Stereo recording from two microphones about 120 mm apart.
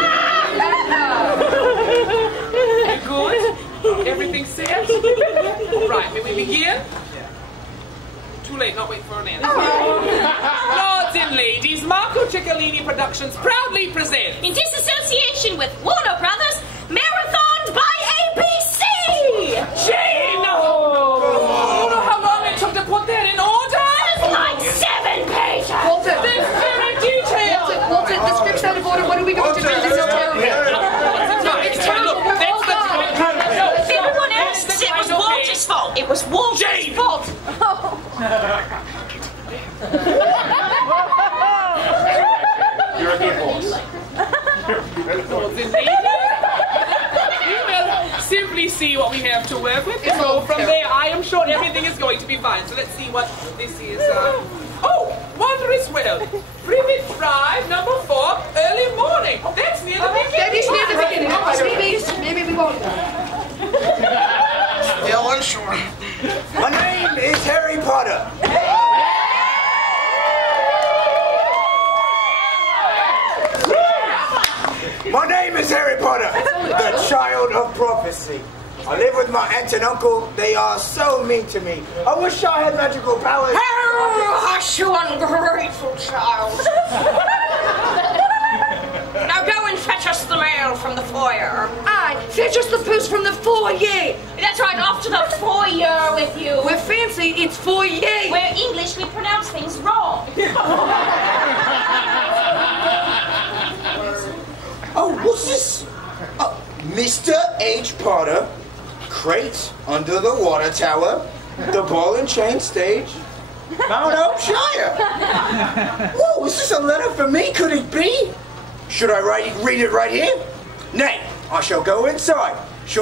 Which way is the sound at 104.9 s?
5° right (ahead or behind).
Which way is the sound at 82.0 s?
20° left (ahead or behind).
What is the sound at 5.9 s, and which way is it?
Speech, 15° left (ahead or behind).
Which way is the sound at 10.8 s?
15° left (ahead or behind).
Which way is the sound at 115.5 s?
35° right (ahead or behind).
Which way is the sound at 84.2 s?
5° right (ahead or behind).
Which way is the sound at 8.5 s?
15° left (ahead or behind).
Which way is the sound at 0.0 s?
10° left (ahead or behind).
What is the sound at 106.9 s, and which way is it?
A man's voice, 5° right (ahead or behind).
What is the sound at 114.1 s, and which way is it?
Speech, 5° right (ahead or behind).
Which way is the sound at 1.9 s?
10° left (ahead or behind).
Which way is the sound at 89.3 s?
5° right (ahead or behind).